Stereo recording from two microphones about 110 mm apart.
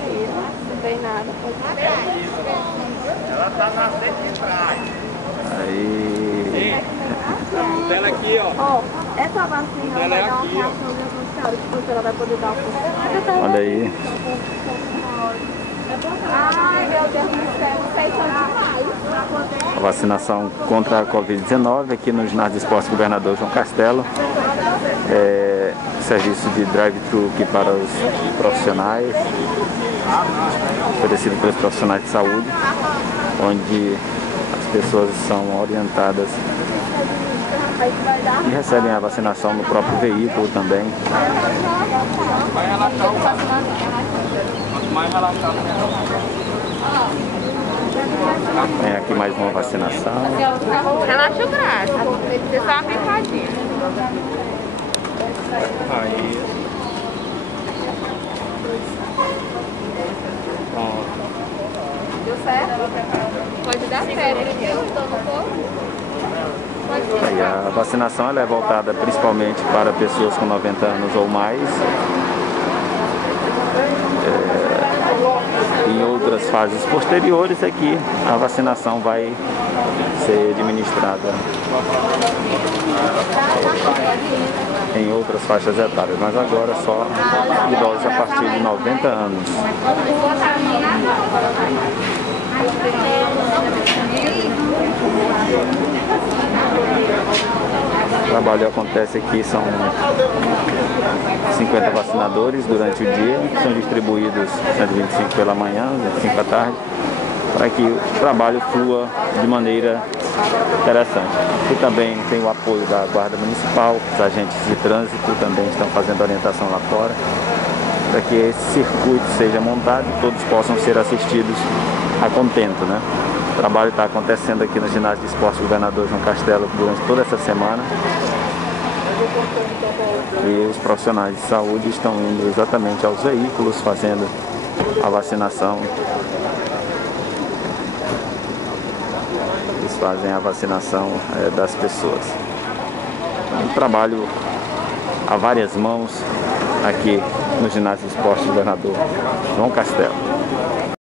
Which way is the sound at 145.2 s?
15° right (ahead or behind).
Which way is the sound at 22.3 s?
15° right (ahead or behind).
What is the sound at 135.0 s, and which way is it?
Speech, 20° right (ahead or behind).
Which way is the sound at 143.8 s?
15° right (ahead or behind).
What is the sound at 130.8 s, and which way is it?
Speech, 20° right (ahead or behind).